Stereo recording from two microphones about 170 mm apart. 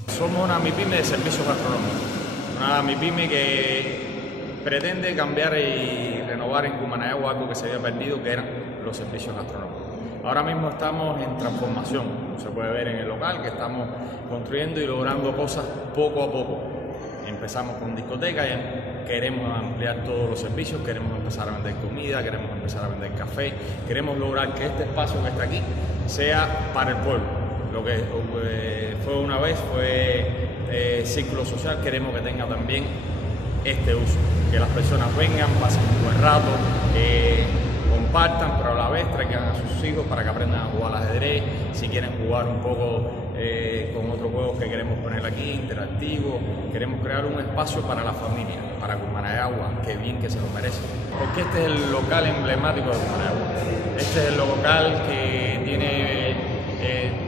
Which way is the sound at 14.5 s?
15° left (ahead or behind).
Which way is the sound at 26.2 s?
15° left (ahead or behind).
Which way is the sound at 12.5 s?
10° left (ahead or behind).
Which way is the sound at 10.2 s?
15° left (ahead or behind).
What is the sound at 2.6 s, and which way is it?
A man's voice, 10° left (ahead or behind).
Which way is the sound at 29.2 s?
15° left (ahead or behind).